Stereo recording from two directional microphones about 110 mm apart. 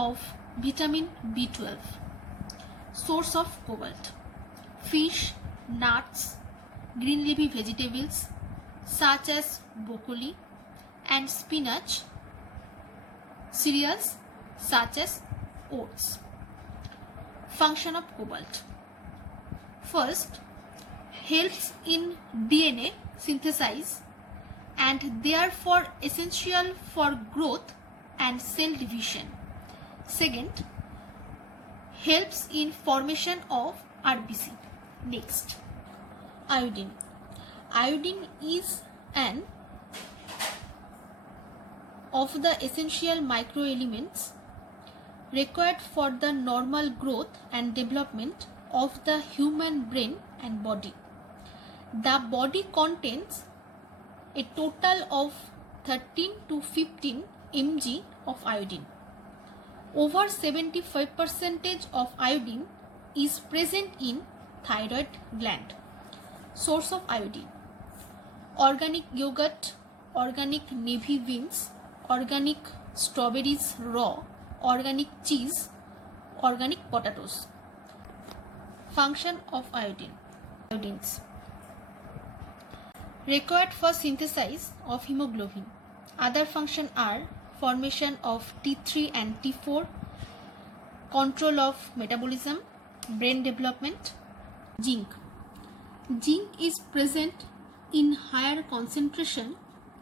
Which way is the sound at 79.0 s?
55° right (ahead or behind).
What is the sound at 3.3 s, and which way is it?
A woman's voice, 75° right (ahead or behind).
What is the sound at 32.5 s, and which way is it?
Speech, 70° right (ahead or behind).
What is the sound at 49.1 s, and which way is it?
A woman's voice, 60° right (ahead or behind).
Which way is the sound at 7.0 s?
70° right (ahead or behind).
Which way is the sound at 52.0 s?
60° right (ahead or behind).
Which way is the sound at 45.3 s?
65° right (ahead or behind).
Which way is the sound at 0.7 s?
65° right (ahead or behind).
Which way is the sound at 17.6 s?
75° right (ahead or behind).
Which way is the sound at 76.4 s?
55° right (ahead or behind).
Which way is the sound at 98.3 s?
55° right (ahead or behind).